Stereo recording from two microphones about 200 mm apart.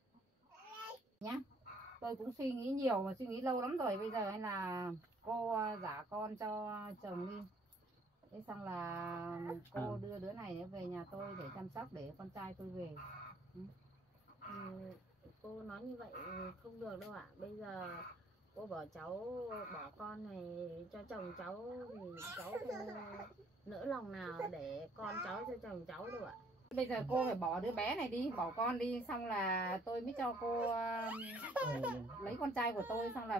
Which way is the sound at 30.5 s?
5° right (ahead or behind).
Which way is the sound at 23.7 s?
Centre (ahead or behind).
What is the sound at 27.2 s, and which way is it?
A woman's voice, 5° left (ahead or behind).